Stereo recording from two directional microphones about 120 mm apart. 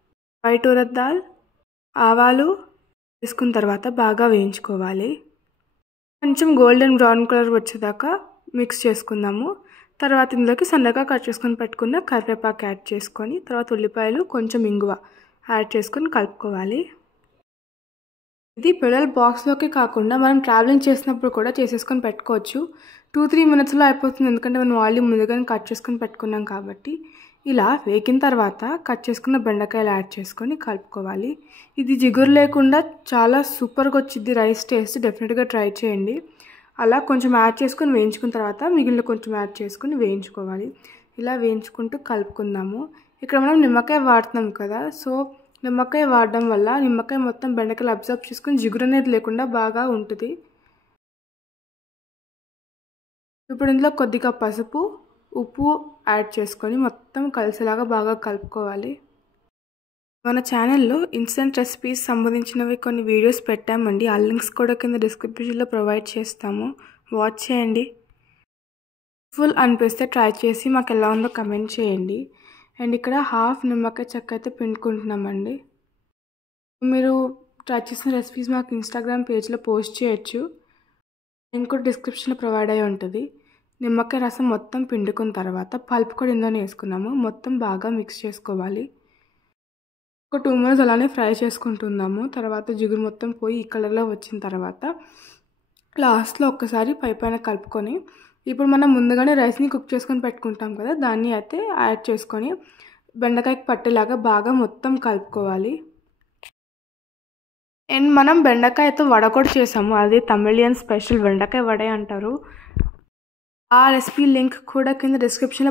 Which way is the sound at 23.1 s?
25° left (ahead or behind).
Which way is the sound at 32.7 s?
35° left (ahead or behind).